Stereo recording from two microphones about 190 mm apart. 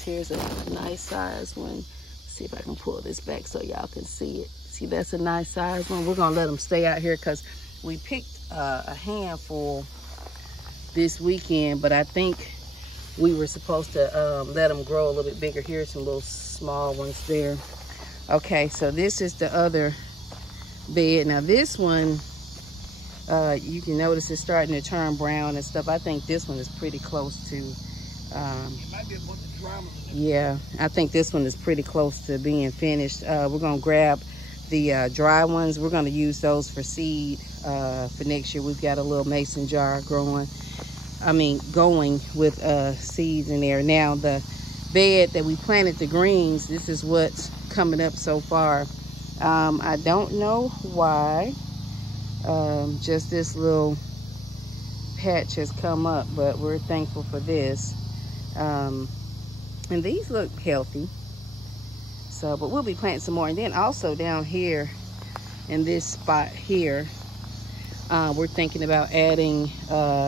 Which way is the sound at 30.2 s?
20° right (ahead or behind).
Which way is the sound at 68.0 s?
25° right (ahead or behind).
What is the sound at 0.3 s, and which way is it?
Speech, centre (ahead or behind).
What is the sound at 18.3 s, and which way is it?
Speech, 10° right (ahead or behind).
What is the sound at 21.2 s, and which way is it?
Speech, 30° right (ahead or behind).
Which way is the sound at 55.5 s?
15° right (ahead or behind).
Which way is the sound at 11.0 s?
30° right (ahead or behind).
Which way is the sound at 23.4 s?
20° right (ahead or behind).